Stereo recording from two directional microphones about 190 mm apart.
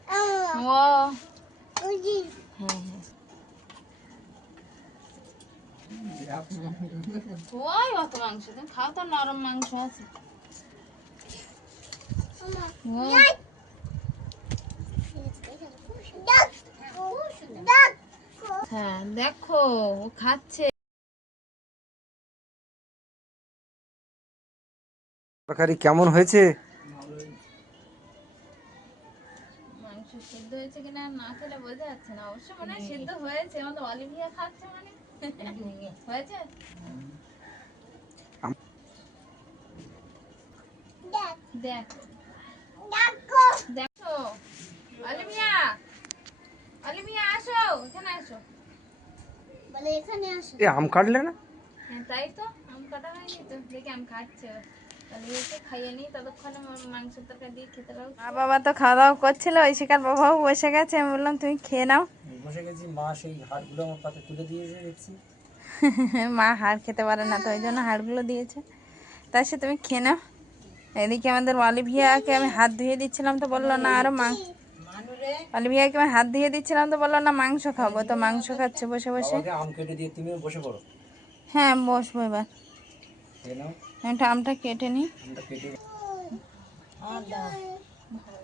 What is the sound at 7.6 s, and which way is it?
A woman's voice, 30° left (ahead or behind).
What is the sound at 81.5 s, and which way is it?
A woman's voice, 15° right (ahead or behind).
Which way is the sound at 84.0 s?
10° right (ahead or behind).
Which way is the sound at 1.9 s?
5° left (ahead or behind).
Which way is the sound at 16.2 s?
25° left (ahead or behind).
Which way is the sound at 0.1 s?
5° left (ahead or behind).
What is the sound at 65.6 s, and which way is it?
Speech, 10° right (ahead or behind).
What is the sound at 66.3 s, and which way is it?
A woman's voice, 10° right (ahead or behind).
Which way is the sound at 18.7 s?
35° left (ahead or behind).